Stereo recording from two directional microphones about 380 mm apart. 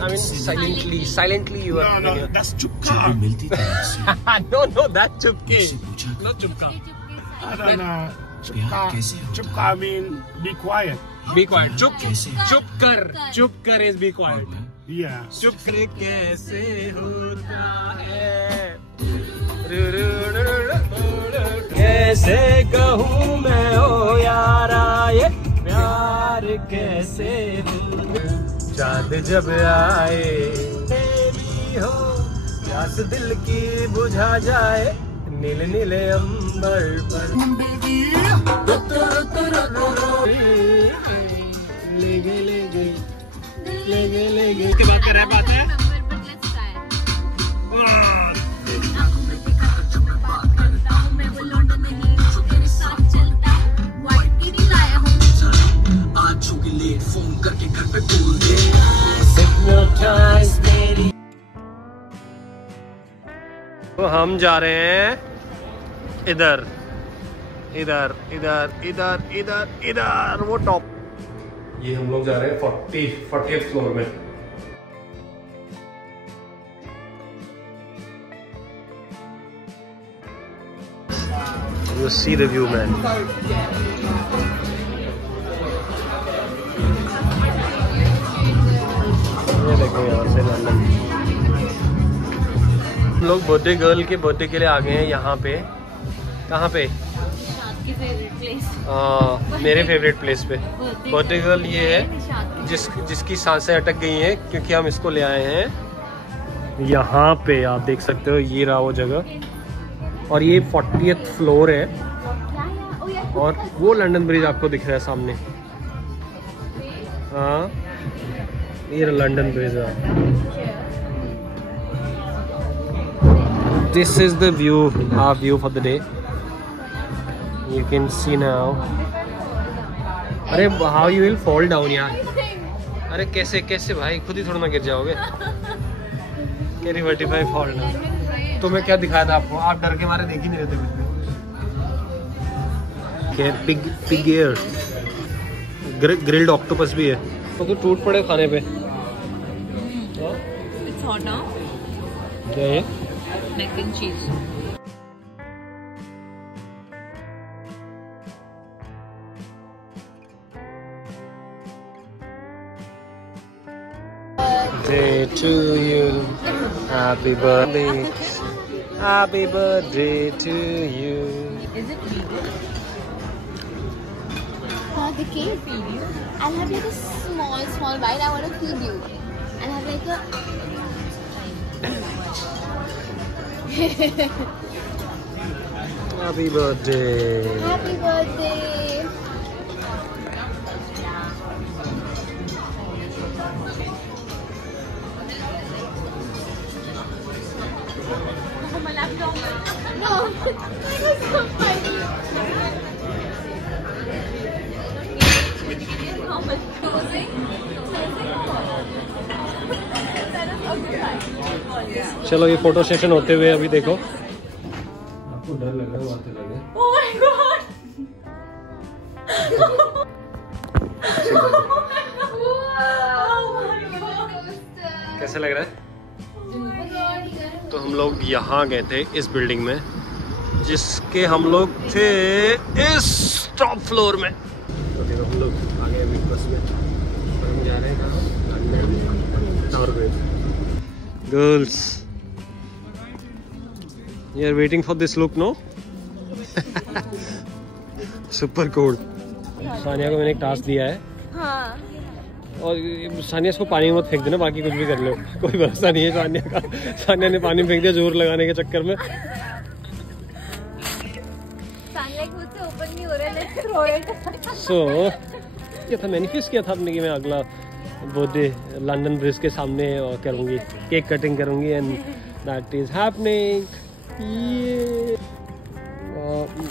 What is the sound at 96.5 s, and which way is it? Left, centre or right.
Speech, centre.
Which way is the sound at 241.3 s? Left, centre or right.
Centre.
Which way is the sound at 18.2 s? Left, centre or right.
Centre.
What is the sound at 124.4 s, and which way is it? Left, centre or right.
Speech, centre.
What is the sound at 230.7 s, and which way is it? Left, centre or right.
Speech, centre.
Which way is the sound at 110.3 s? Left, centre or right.
Right.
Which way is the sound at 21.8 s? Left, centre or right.
Centre.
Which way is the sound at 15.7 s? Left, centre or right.
Centre.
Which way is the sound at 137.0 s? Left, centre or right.
Centre.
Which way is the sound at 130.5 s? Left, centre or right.
Right.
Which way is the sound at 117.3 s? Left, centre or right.
Right.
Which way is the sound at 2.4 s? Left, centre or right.
Left.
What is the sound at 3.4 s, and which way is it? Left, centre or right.
Speech, centre.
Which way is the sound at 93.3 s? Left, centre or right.
Centre.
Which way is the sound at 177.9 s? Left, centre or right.
Centre.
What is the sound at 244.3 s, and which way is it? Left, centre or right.
Speech, centre.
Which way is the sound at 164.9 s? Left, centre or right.
Centre.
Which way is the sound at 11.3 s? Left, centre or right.
Centre.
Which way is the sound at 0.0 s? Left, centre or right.
Centre.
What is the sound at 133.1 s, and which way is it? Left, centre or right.
Speech, centre.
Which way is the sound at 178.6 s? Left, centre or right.
Centre.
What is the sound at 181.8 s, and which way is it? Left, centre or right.
Music, centre.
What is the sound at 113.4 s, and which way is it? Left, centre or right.
Speech, right.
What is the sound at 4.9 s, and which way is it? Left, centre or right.
Music, centre.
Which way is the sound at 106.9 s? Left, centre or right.
Centre.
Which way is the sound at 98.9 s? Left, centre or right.
Centre.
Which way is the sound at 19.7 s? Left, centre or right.
Centre.